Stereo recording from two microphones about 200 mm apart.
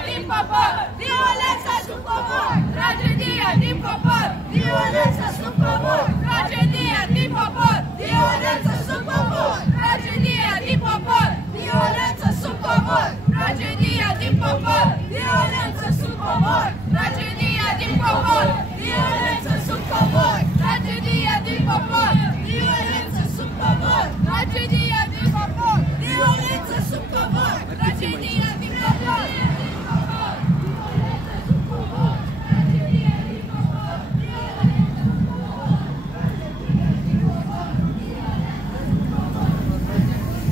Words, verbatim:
Din popor! Violența sub comor! Tragedia din popor! Violența sub comor! Tragedia din popor! Violența sub comor! Tragedia din popor! Violența sub comor! Tragedia din popor! Violența sub comor! Tragedia din popor! Violența sub comor! Tragedia din popor! Violența sub comor! Tragedia din popor! Violența sub comor! Tragedia din popor!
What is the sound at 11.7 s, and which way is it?
Crowd, 5° left (ahead or behind).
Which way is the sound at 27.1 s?
65° right (ahead or behind).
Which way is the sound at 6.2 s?
5° right (ahead or behind).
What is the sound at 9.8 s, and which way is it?
Crowd, 5° right (ahead or behind).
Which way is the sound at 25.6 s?
15° right (ahead or behind).